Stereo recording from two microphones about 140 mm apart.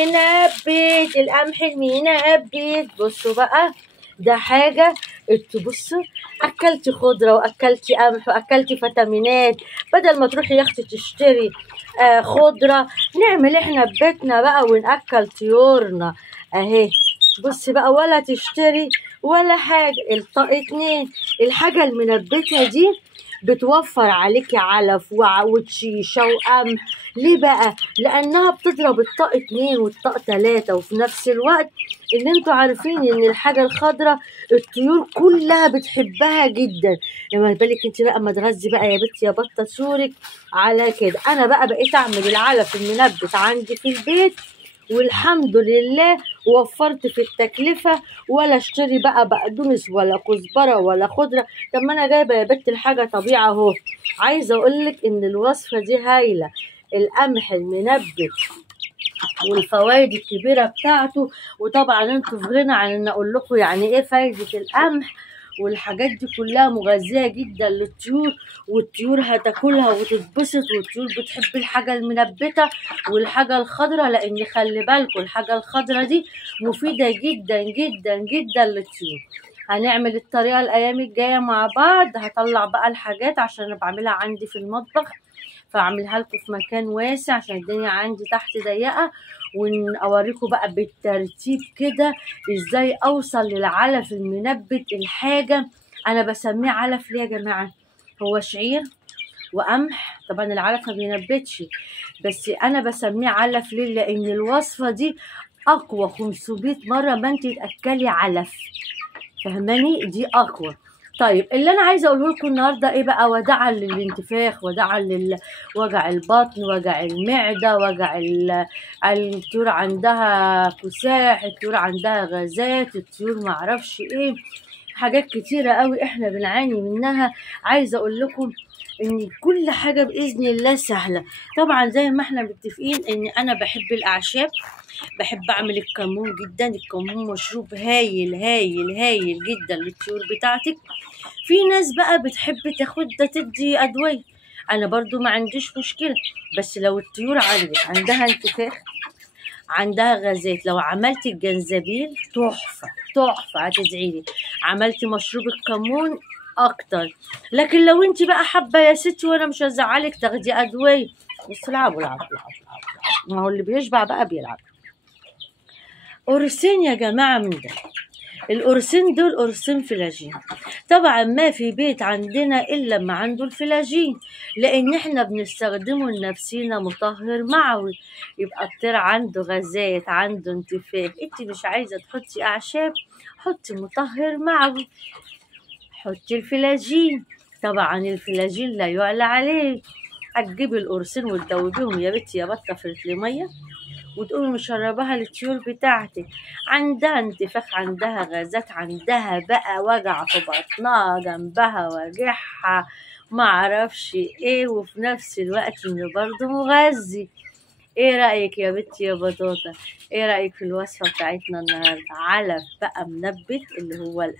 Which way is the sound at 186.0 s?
5° right (ahead or behind).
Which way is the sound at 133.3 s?
5° left (ahead or behind).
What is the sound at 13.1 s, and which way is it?
Speech, 15° right (ahead or behind).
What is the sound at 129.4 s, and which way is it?
Speech, 20° left (ahead or behind).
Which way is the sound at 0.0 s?
45° right (ahead or behind).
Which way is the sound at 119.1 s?
20° right (ahead or behind).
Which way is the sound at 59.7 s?
15° right (ahead or behind).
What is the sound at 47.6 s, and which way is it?
Speech, 35° right (ahead or behind).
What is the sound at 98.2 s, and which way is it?
Speech, 20° right (ahead or behind).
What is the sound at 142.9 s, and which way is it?
Speech, 10° left (ahead or behind).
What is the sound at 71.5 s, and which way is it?
Speech, 5° right (ahead or behind).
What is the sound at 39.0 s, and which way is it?
Speech, 30° right (ahead or behind).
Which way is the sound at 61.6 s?
30° right (ahead or behind).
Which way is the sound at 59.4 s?
30° right (ahead or behind).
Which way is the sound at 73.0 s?
20° right (ahead or behind).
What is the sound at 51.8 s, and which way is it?
Speech, 15° right (ahead or behind).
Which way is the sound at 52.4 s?
30° right (ahead or behind).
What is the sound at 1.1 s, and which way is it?
Speech, 40° right (ahead or behind).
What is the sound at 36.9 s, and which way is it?
Speech, 50° right (ahead or behind).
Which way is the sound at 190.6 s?
5° right (ahead or behind).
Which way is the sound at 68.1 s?
75° right (ahead or behind).